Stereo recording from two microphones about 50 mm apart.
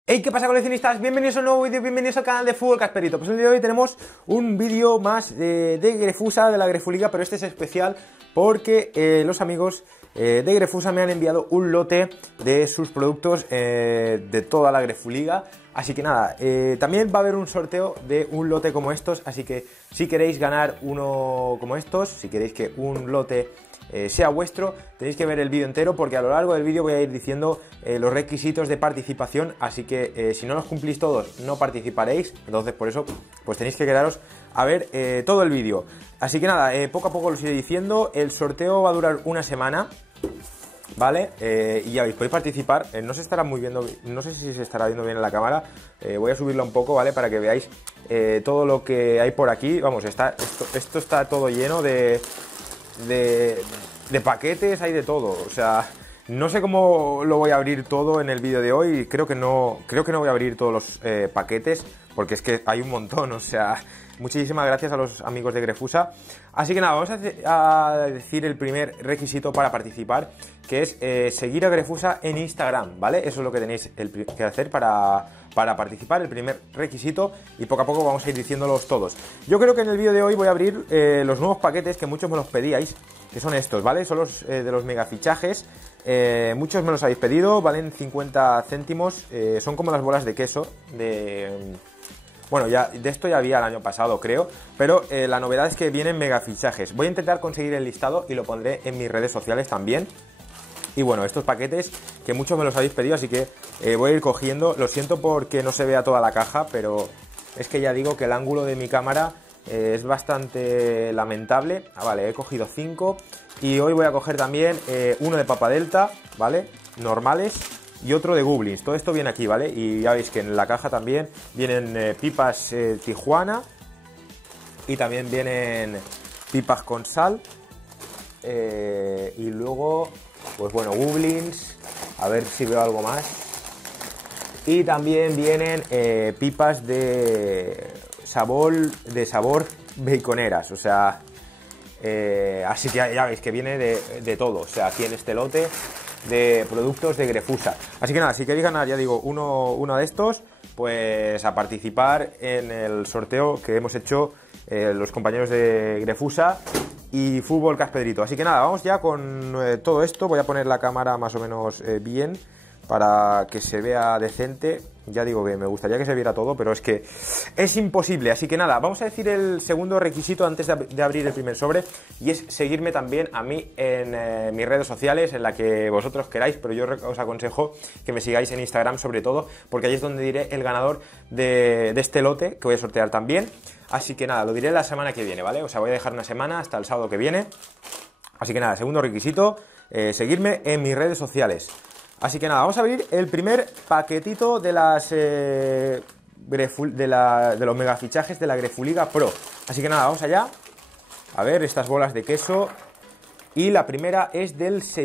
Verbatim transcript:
Hey, ¿qué pasa, coleccionistas? Bienvenidos a un nuevo vídeo, bienvenidos al canal de Fútbol Casperito. Pues el día de hoy tenemos un vídeo más de, de Grefusa, de la Grefuliga, pero este es especial porque eh, los amigos eh, de Grefusa me han enviado un lote de sus productos eh, de toda la Grefuliga. Así que nada, eh, también va a haber un sorteo de un lote como estos, así que si queréis ganar uno como estos, si queréis que un lote Eh, sea vuestro, tenéis que ver el vídeo entero porque a lo largo del vídeo voy a ir diciendo eh, los requisitos de participación, así que eh, si no los cumplís todos no participaréis, entonces por eso pues tenéis que quedaros a ver eh, todo el vídeo. Así que nada, eh, poco a poco los iré diciendo. El sorteo va a durar una semana, ¿vale? Eh, y ya veis, podéis participar. Eh, no se estará muy viendo, no sé si se estará viendo bien en la cámara. Eh, voy a subirla un poco, ¿vale? Para que veáis eh, todo lo que hay por aquí. Vamos, está, esto, esto está todo lleno de... De, de paquetes, hay de todo. O sea, no sé cómo lo voy a abrir todo en el vídeo de hoy. Creo que no, creo que no voy a abrir todos los eh, paquetes, porque es que hay un montón. O sea, muchísimas gracias a los amigos de Grefusa. Así que nada, vamos a, a decir el primer requisito para participar, que es eh, seguir a Grefusa en Instagram, ¿vale? Eso es lo que tenéis el, que hacer para, para participar, el primer requisito, y poco a poco vamos a ir diciéndolos todos. Yo creo que en el vídeo de hoy voy a abrir eh, los nuevos paquetes que muchos me los pedíais, que son estos, ¿vale? Son los eh, de los mega fichajes. Eh, muchos me los habéis pedido, valen cincuenta céntimos, eh, son como las bolas de queso de... Bueno, ya de esto ya había el año pasado, creo, pero eh, la novedad es que vienen mega fichajes. Voy a intentar conseguir el listado y lo pondré en mis redes sociales también. Y bueno, estos paquetes que muchos me los habéis pedido, así que eh, voy a ir cogiendo. Lo siento porque no se vea toda la caja, pero es que ya digo que el ángulo de mi cámara eh, es bastante lamentable. Ah, vale, he cogido cinco y hoy voy a coger también eh, uno de Papa Delta, ¿vale? Normales. Y otro de Goblins. Todo esto viene aquí, ¿vale? Y ya veis que en la caja también vienen eh, pipas eh, Tijuana. Y también vienen pipas con sal. Eh, y luego, pues bueno, Goblins. A ver si veo algo más. Y también vienen eh, pipas de sabor, de sabor baconeras. O sea, eh, así que ya, ya veis que viene de, de todo. O sea, aquí en este lote de productos de Grefusa. Así que nada, si queréis ganar, ya digo, uno, uno de estos, pues a participar en el sorteo que hemos hecho eh, los compañeros de Grefusa y Fútbol Casperito. Así que nada, vamos ya con eh, todo esto. Voy a poner la cámara más o menos eh, bien para que se vea decente. Ya digo que me gustaría que se viera todo, pero es que es imposible. Así que nada, vamos a decir el segundo requisito antes de, ab de abrir el primer sobre, y es seguirme también a mí en eh, mis redes sociales, en la que vosotros queráis, pero yo os aconsejo que me sigáis en Instagram sobre todo, porque ahí es donde diré el ganador de, de este lote que voy a sortear también. Así que nada, lo diré la semana que viene, ¿vale? O sea, voy a dejar una semana hasta el sábado que viene. Así que nada, segundo requisito, eh, seguirme en mis redes sociales. Así que nada, vamos a abrir el primer paquetito de las eh, de, la, de los mega fichajes de la Grefuliga Pro. Así que nada, vamos allá. A ver estas bolas de queso. Y la primera es del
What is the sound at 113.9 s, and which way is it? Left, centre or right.
Speech, left.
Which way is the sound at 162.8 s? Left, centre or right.
Centre.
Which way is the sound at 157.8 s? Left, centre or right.
Left.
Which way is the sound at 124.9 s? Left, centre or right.
Left.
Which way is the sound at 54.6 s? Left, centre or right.
Left.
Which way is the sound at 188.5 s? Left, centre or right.
Left.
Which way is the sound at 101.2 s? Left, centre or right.
Left.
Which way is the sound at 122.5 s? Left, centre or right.
Left.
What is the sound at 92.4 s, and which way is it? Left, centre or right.
Speech, left.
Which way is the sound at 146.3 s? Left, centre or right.
Left.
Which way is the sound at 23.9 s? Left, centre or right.
Left.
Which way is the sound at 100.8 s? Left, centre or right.
Left.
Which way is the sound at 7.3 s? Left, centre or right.
Left.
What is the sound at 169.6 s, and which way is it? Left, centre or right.
Speech, left.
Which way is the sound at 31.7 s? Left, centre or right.
Left.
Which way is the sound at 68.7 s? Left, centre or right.
Left.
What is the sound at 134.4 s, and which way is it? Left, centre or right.
Speech, left.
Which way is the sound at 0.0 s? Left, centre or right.
Left.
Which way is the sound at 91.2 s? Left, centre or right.
Centre.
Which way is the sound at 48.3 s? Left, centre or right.
Left.